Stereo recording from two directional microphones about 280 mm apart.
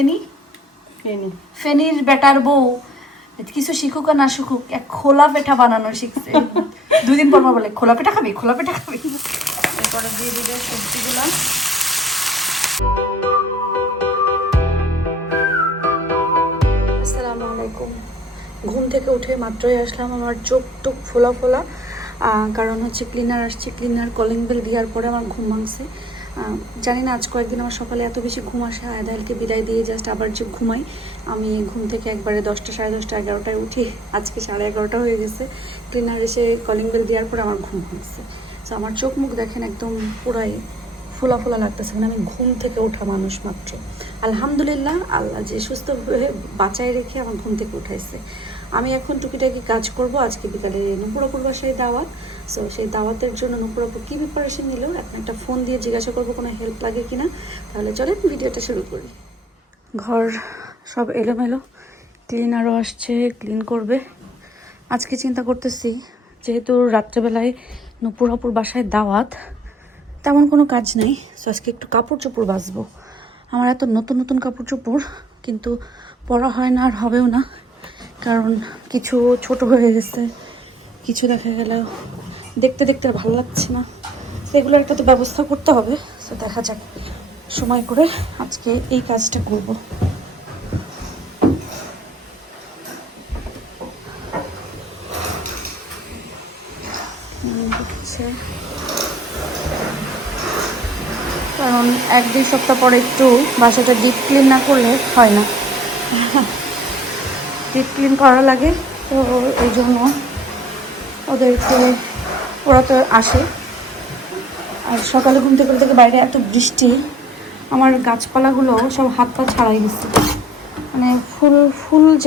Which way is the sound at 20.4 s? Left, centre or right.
Centre.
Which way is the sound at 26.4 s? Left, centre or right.
Centre.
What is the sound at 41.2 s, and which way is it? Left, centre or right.
A woman's voice, centre.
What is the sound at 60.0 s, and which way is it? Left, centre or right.
A woman's voice, centre.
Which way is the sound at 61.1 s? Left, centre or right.
Centre.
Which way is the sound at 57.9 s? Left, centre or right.
Centre.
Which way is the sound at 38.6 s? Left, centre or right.
Centre.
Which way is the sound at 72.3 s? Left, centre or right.
Centre.